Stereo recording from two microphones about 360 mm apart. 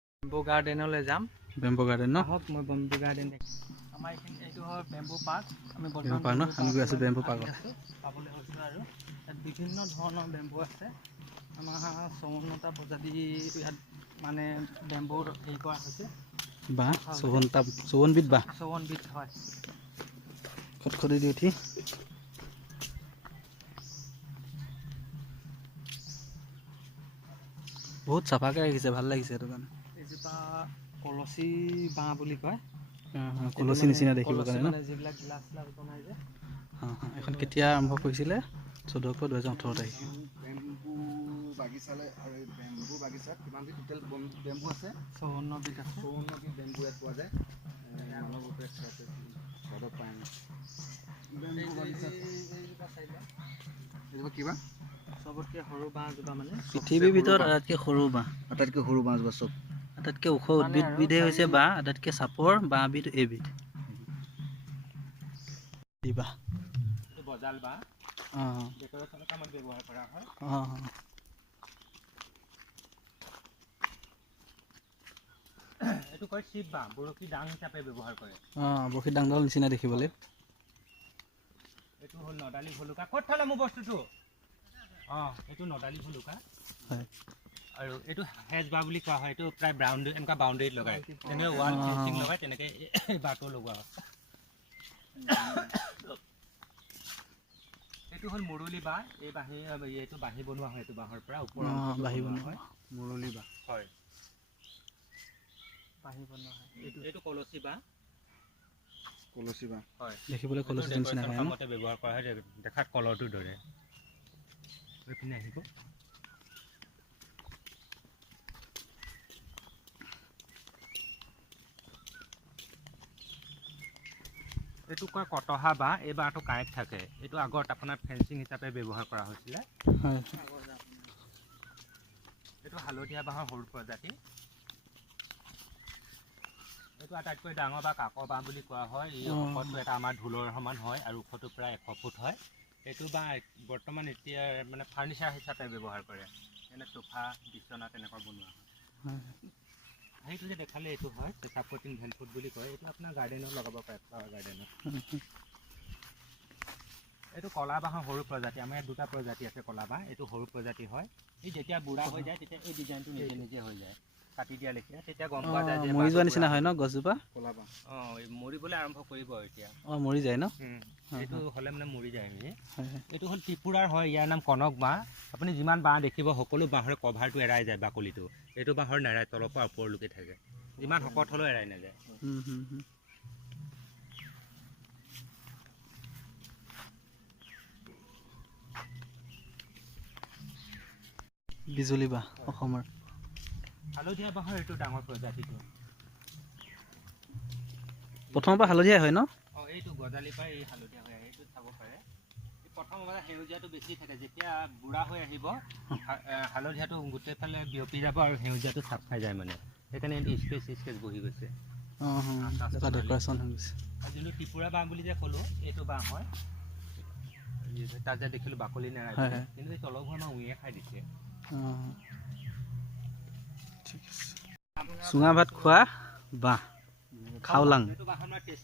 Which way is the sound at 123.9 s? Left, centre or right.
Centre.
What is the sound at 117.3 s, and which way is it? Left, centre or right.
Clip-clop, centre.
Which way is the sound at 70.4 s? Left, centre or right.
Centre.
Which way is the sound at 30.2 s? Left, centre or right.
Left.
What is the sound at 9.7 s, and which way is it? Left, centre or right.
Speech, left.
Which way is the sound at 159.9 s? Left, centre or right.
Right.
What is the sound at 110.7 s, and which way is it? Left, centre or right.
A man's voice, centre.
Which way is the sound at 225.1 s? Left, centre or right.
Centre.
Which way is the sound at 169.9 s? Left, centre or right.
Centre.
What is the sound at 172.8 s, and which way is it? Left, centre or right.
Speech, centre.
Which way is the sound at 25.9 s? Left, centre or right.
Centre.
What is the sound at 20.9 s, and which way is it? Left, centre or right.
Speech, centre.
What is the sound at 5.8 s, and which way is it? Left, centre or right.
Speech, centre.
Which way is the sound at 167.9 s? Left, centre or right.
Centre.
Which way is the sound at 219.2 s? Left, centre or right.
Centre.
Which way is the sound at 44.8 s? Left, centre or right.
Centre.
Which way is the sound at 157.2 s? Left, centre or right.
Centre.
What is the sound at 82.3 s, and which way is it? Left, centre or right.
Speech, centre.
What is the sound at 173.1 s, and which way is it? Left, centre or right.
Speech, centre.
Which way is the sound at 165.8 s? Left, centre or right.
Centre.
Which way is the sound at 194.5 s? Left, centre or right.
Centre.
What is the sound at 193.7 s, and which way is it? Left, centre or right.
Speech, centre.